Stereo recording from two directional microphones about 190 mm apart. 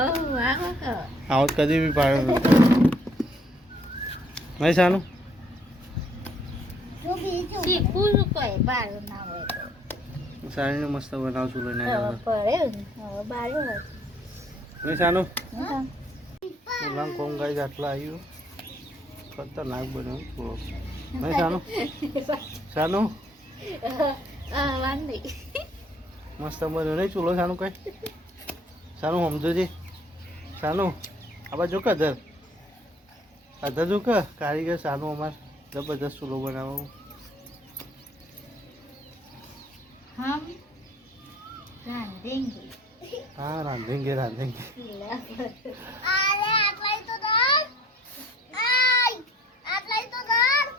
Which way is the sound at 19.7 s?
15° right (ahead or behind).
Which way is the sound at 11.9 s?
20° right (ahead or behind).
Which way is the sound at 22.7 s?
10° right (ahead or behind).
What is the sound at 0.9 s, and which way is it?
Speech, 5° right (ahead or behind).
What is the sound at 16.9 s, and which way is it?
Speech, 5° right (ahead or behind).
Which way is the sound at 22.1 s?
25° right (ahead or behind).